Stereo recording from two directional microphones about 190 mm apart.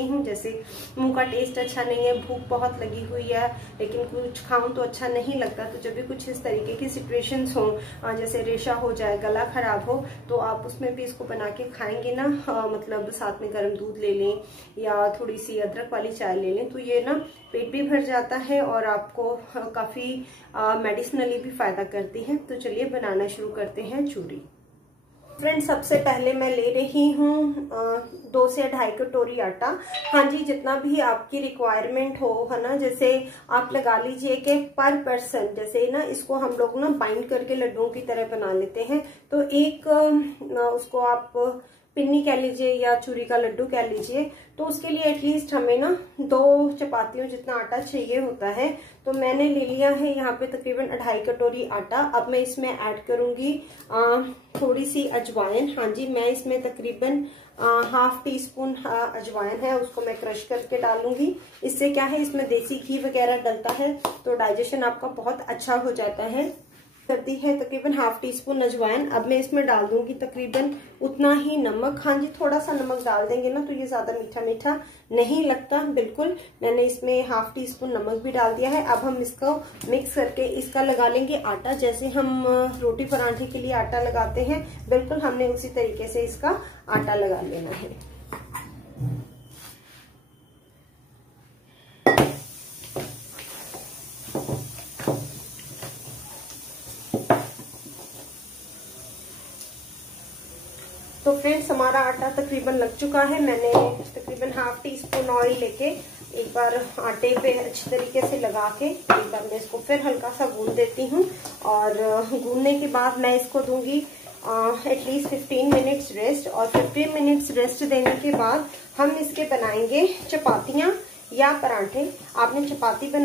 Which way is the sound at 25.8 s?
15° left (ahead or behind).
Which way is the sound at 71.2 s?
35° left (ahead or behind).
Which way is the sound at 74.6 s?
20° left (ahead or behind).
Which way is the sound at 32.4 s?
10° left (ahead or behind).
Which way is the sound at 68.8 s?
35° left (ahead or behind).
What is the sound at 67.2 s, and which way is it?
A woman's voice, 20° left (ahead or behind).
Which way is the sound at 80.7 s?
25° left (ahead or behind).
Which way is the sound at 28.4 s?
15° left (ahead or behind).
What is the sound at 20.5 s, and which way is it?
A woman's voice, 5° left (ahead or behind).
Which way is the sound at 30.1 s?
15° left (ahead or behind).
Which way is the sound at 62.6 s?
20° left (ahead or behind).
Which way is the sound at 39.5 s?
15° left (ahead or behind).